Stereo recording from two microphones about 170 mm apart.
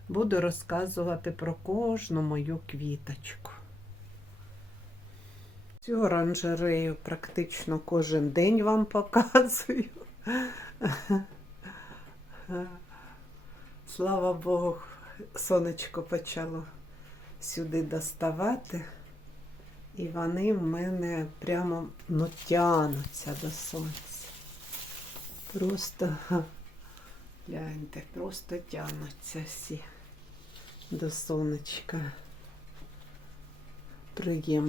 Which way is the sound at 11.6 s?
15° left (ahead or behind).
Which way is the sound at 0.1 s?
10° left (ahead or behind).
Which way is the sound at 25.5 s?
20° left (ahead or behind).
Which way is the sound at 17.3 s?
15° left (ahead or behind).